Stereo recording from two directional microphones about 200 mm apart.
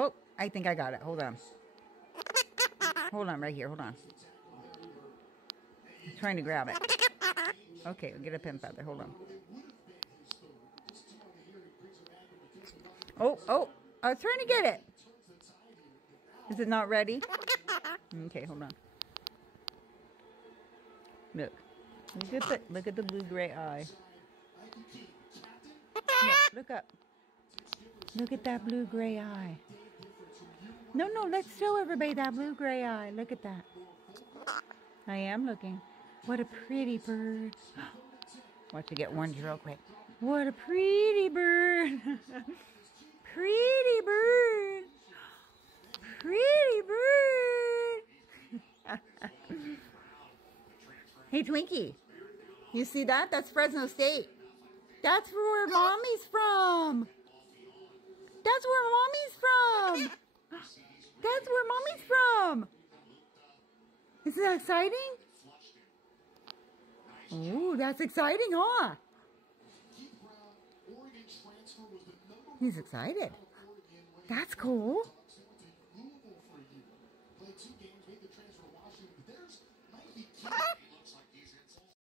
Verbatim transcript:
Oh, I think I got it. Hold on. Hold on right here. Hold on. I'm trying to grab it. Okay, we'll get a pin feather. Hold on. Oh, oh. I was trying to get it. Is it not ready? Okay, hold on. Look. Look at the, look at the blue-gray eye. Look, look up. Look at that blue-gray eye. No, no, let's show everybody that blue-gray eye. Look at that. I am looking. What a pretty bird. Watch me get orange real quick. What a pretty bird. Pretty bird. Pretty bird. Hey, Twinkie. You see that? That's Fresno State. That's where Mommy's from. That's where Mommy's from. That's where Mommy's from. Isn't that exciting? Oh, that's exciting, huh? He's excited. That's cool.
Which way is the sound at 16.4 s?
10° left (ahead or behind).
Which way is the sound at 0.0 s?
10° left (ahead or behind).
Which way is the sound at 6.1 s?
10° left (ahead or behind).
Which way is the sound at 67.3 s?
15° left (ahead or behind).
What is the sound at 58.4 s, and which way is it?
A woman's voice, 20° left (ahead or behind).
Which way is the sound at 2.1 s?
15° left (ahead or behind).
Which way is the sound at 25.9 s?
25° left (ahead or behind).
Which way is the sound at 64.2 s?
15° left (ahead or behind).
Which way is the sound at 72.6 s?
15° left (ahead or behind).